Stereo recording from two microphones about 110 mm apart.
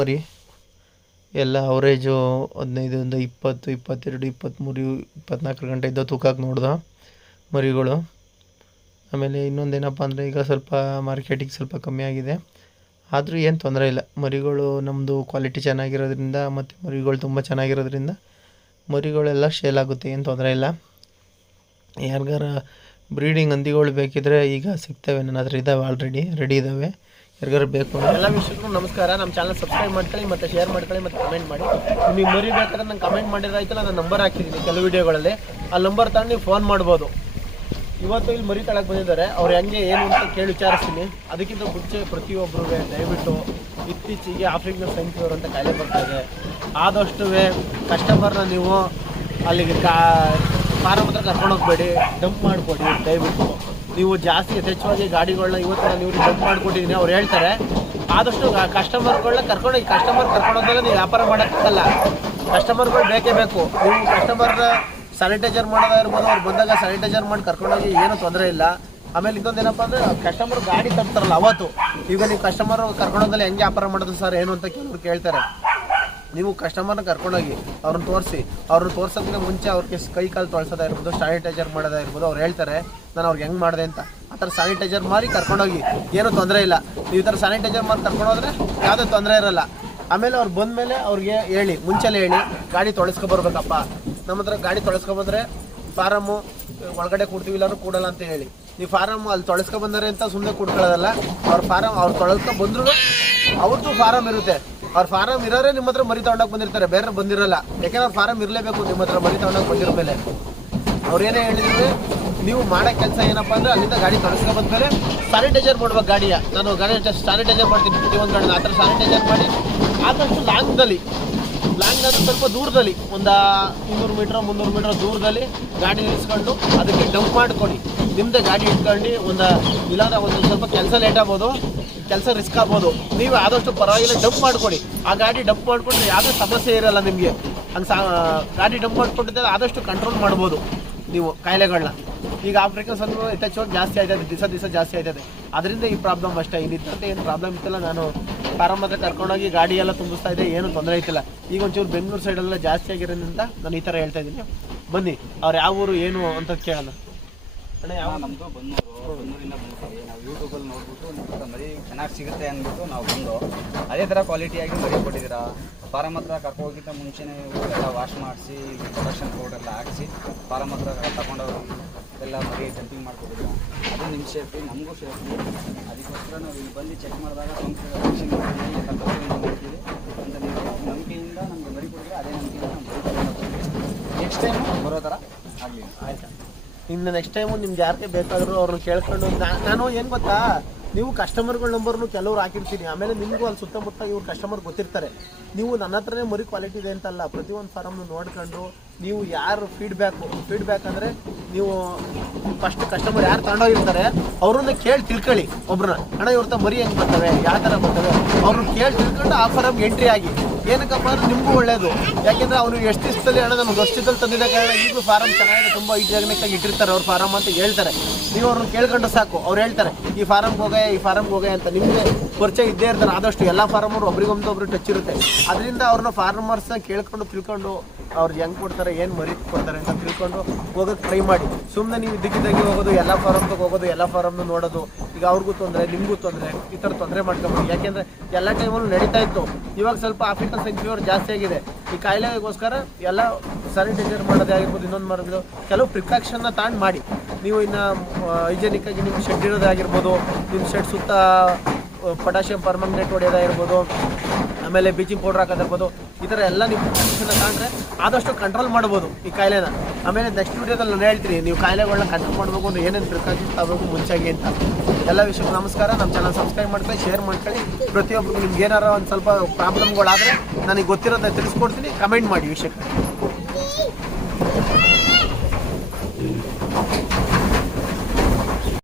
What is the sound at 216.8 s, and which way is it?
Speech, centre (ahead or behind).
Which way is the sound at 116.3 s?
5° right (ahead or behind).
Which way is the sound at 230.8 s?
5° right (ahead or behind).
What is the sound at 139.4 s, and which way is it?
A man's voice, 15° right (ahead or behind).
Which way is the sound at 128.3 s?
10° right (ahead or behind).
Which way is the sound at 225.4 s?
5° left (ahead or behind).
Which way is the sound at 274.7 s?
60° left (ahead or behind).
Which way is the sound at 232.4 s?
10° right (ahead or behind).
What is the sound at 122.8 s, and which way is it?
Speech, 10° right (ahead or behind).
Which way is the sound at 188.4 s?
10° left (ahead or behind).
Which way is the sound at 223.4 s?
5° left (ahead or behind).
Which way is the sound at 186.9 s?
15° left (ahead or behind).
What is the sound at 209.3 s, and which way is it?
Speech, centre (ahead or behind).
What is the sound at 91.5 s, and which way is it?
Speech, centre (ahead or behind).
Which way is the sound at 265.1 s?
5° right (ahead or behind).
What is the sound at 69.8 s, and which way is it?
Speech, 20° right (ahead or behind).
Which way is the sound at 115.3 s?
10° right (ahead or behind).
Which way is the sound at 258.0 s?
Centre (ahead or behind).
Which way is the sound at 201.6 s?
Centre (ahead or behind).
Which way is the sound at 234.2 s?
5° left (ahead or behind).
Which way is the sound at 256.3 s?
Centre (ahead or behind).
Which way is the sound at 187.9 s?
25° left (ahead or behind).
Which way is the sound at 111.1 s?
10° right (ahead or behind).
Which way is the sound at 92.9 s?
10° right (ahead or behind).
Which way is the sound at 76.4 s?
10° right (ahead or behind).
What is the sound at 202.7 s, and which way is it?
Speech, 15° right (ahead or behind).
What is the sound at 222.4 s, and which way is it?
Speech, 15° right (ahead or behind).